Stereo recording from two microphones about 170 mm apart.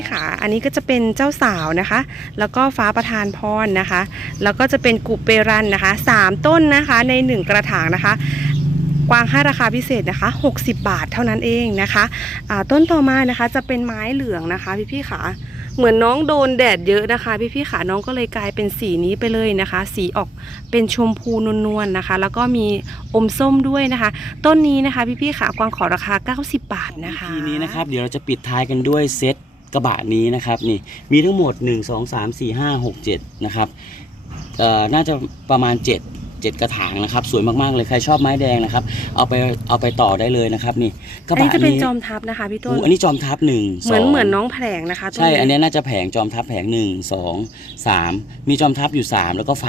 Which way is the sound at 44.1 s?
5° left (ahead or behind).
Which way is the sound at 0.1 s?
10° right (ahead or behind).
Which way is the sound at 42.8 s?
60° left (ahead or behind).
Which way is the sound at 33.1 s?
60° left (ahead or behind).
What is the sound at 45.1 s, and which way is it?
Speech, 55° left (ahead or behind).